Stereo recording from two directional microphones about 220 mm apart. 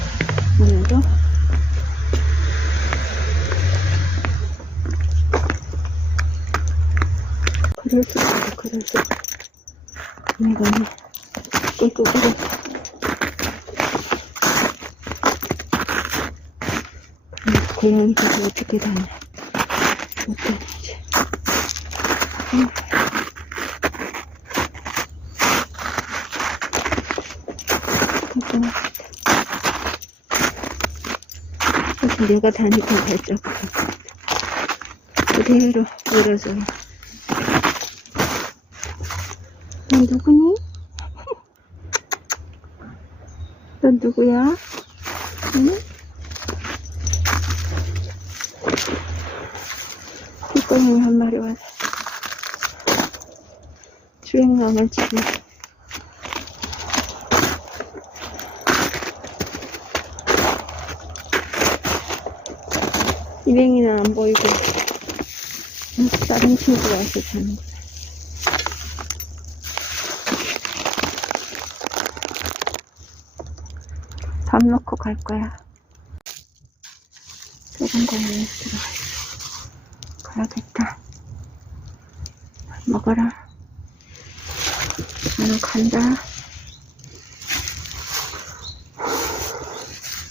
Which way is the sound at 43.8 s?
15° left (ahead or behind).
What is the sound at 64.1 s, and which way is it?
Crushing, 30° left (ahead or behind).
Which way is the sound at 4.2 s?
5° left (ahead or behind).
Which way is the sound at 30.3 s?
5° left (ahead or behind).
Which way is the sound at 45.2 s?
10° left (ahead or behind).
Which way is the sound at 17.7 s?
25° left (ahead or behind).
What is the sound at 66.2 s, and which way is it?
Speech, 25° left (ahead or behind).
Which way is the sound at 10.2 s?
Centre (ahead or behind).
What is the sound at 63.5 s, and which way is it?
Speech, 30° left (ahead or behind).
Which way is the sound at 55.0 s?
Centre (ahead or behind).